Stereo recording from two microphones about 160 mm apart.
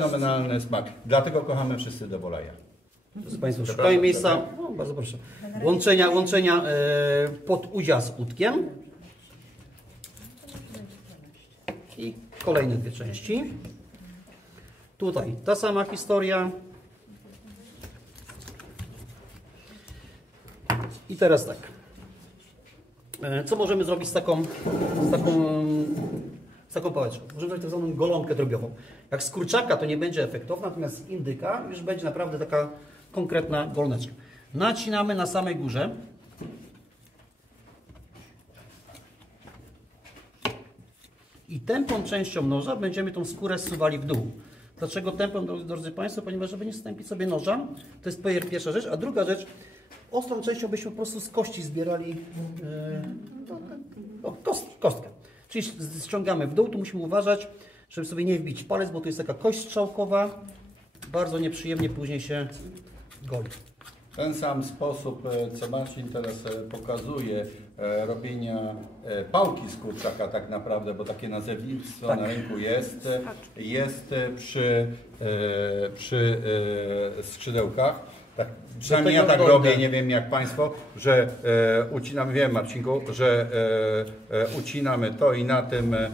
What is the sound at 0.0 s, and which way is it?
A man's voice, 35° left (ahead or behind).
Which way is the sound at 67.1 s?
35° left (ahead or behind).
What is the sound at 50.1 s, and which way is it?
A man's voice, 25° right (ahead or behind).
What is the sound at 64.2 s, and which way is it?
Speech, 35° left (ahead or behind).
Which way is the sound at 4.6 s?
15° right (ahead or behind).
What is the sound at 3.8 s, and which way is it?
Speech, centre (ahead or behind).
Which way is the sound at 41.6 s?
5° right (ahead or behind).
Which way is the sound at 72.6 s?
35° left (ahead or behind).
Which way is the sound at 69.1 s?
30° left (ahead or behind).